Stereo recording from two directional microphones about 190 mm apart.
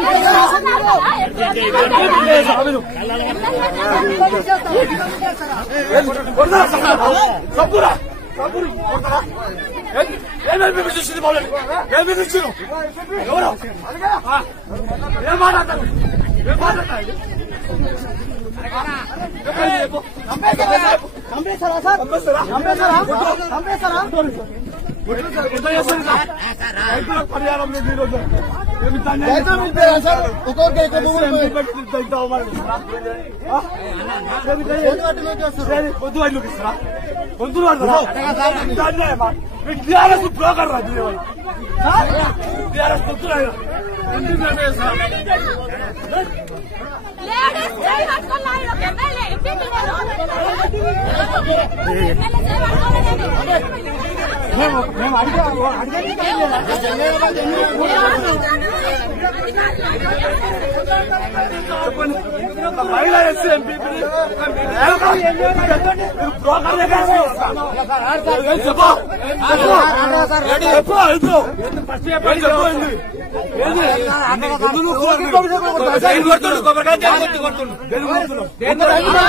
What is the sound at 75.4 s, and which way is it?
A man's voice, 15° right (ahead or behind).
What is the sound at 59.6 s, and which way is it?
Speech, 60° right (ahead or behind).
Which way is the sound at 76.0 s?
Centre (ahead or behind).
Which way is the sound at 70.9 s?
Centre (ahead or behind).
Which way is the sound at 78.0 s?
15° left (ahead or behind).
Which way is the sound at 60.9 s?
60° right (ahead or behind).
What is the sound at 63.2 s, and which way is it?
A man's voice, 10° left (ahead or behind).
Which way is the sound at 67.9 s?
20° left (ahead or behind).